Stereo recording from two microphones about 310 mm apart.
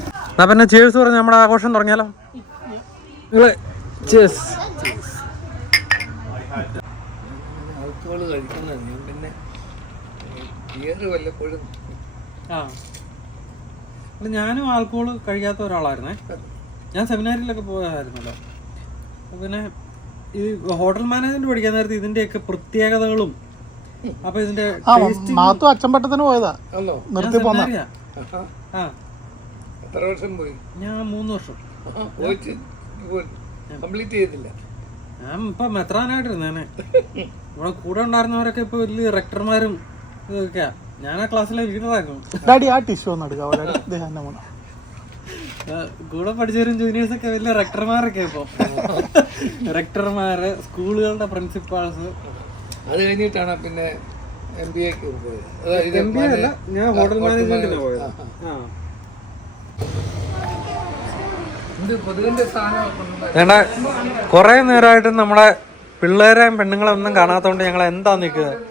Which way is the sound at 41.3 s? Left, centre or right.
Left.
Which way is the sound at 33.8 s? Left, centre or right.
Right.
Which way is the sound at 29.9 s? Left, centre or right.
Right.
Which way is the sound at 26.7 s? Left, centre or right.
Right.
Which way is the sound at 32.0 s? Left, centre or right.
Right.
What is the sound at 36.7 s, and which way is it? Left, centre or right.
Speech, right.